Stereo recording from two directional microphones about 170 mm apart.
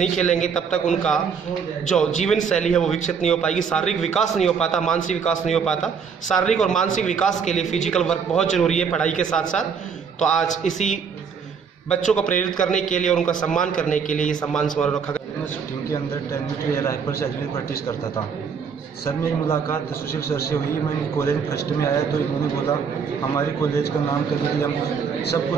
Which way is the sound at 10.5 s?
45° left (ahead or behind).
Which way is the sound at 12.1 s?
5° left (ahead or behind).